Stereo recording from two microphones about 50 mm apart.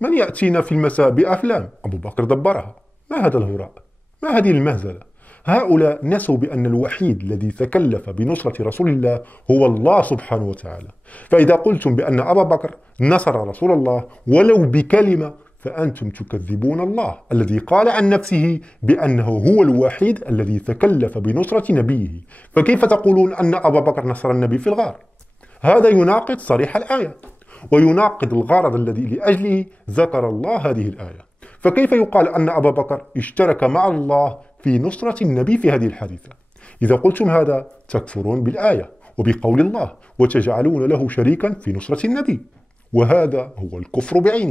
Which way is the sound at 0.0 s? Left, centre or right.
Left.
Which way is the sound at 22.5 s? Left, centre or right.
Left.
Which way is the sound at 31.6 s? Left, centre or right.
Left.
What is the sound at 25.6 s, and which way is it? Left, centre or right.
Speech, left.